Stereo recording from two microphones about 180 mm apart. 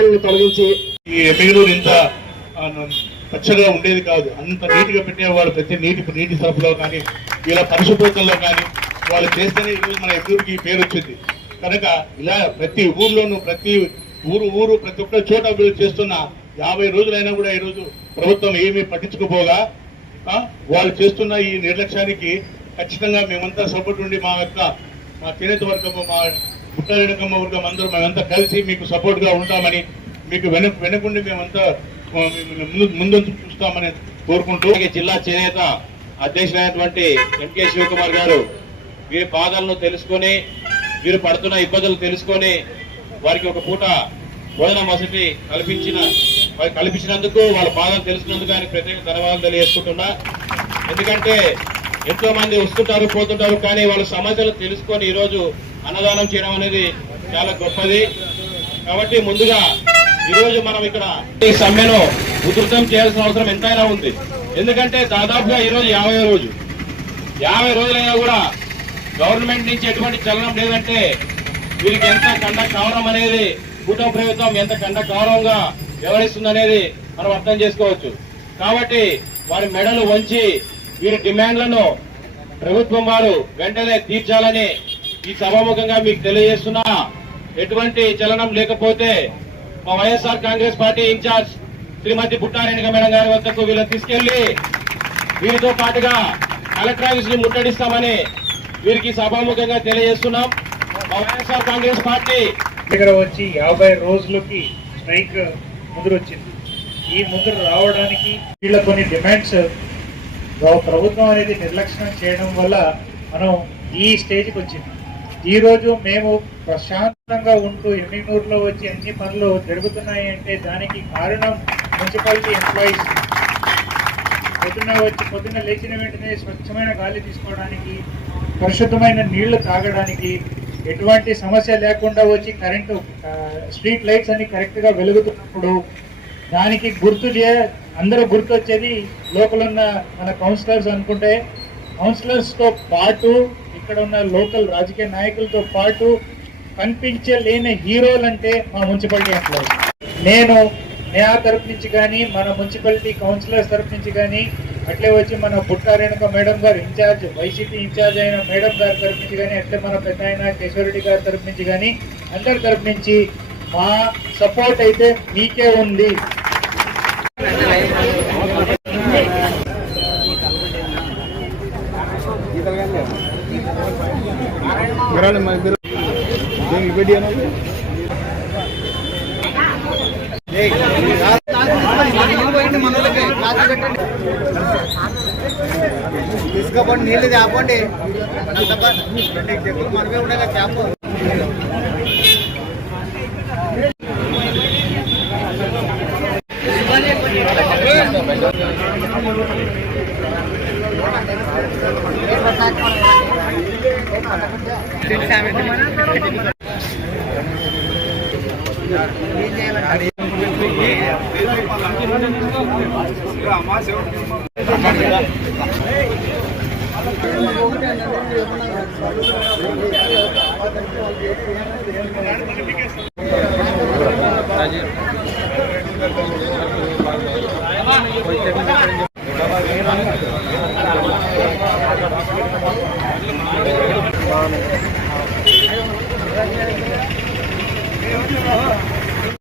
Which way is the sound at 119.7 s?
60° left (ahead or behind).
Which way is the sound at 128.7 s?
55° left (ahead or behind).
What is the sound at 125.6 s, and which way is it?
A man's voice, 55° left (ahead or behind).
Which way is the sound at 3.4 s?
50° left (ahead or behind).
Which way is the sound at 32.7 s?
50° left (ahead or behind).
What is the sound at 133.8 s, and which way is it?
A man's voice, 55° left (ahead or behind).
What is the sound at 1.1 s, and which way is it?
Speech, 45° left (ahead or behind).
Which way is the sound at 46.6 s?
45° left (ahead or behind).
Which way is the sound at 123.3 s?
10° left (ahead or behind).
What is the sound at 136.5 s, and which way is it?
A man's voice, 60° left (ahead or behind).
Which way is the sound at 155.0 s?
50° left (ahead or behind).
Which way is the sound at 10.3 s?
50° left (ahead or behind).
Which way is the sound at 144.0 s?
50° left (ahead or behind).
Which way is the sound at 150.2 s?
50° left (ahead or behind).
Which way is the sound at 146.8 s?
50° left (ahead or behind).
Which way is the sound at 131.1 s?
55° left (ahead or behind).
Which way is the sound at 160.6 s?
60° left (ahead or behind).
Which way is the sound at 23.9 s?
50° left (ahead or behind).